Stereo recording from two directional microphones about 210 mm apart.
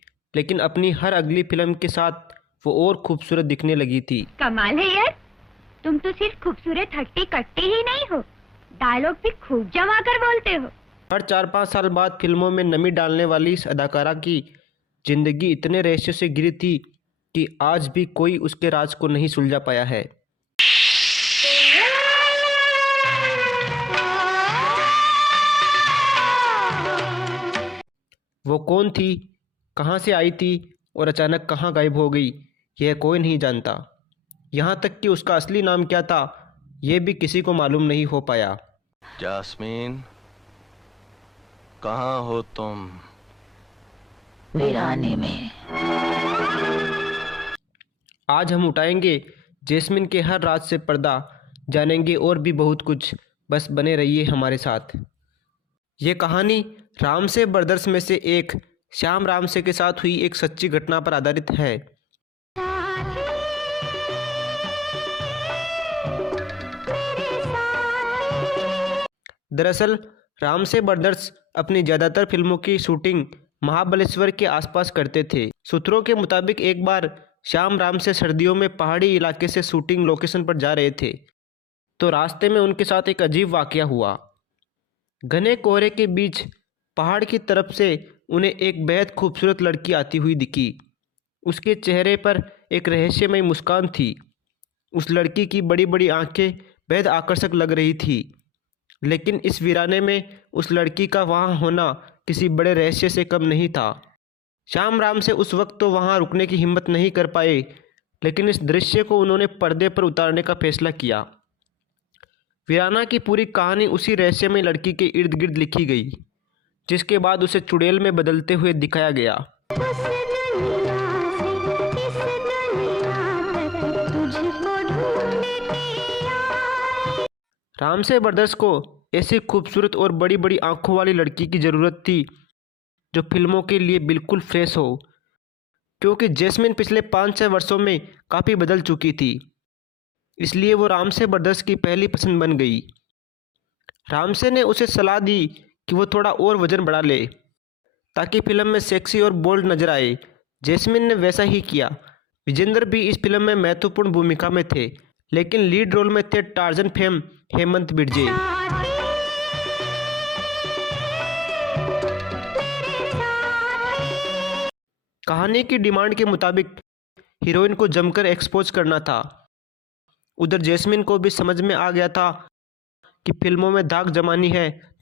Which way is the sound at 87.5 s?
50° left (ahead or behind).